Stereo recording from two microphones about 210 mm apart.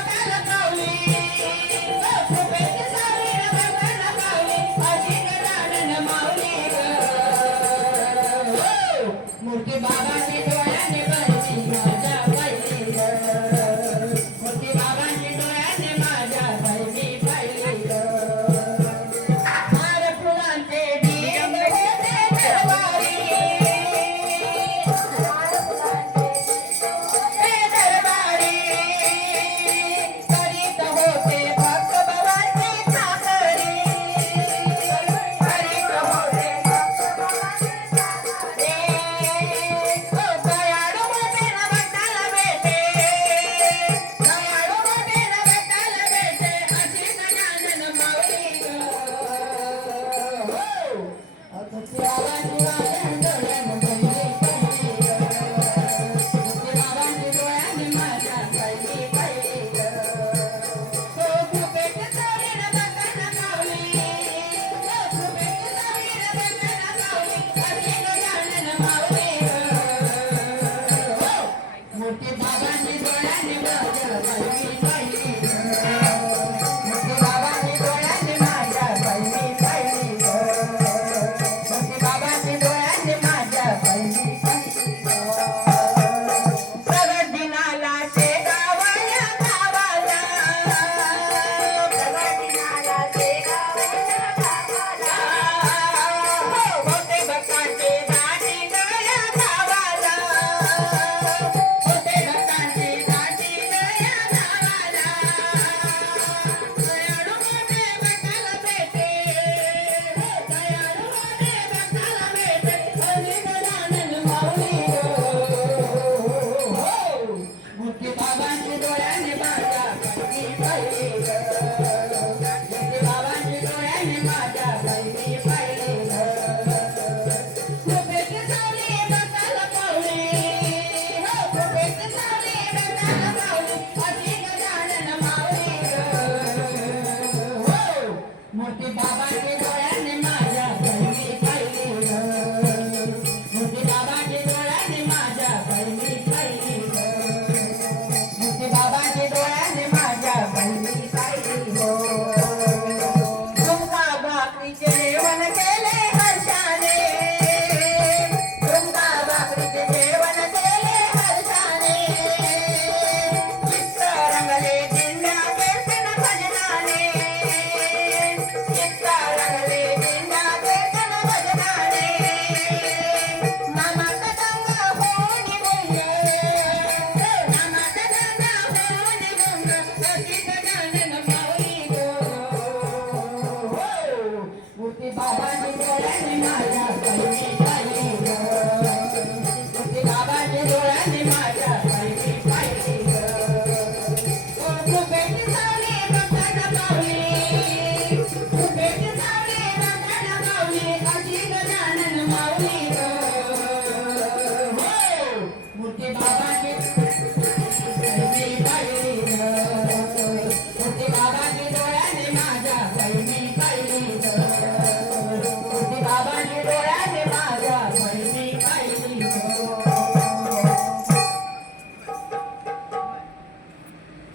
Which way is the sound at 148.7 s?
25° right (ahead or behind).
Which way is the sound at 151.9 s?
10° right (ahead or behind).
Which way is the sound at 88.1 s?
Centre (ahead or behind).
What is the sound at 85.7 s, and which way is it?
Music, centre (ahead or behind).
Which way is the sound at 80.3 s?
Centre (ahead or behind).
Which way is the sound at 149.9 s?
10° right (ahead or behind).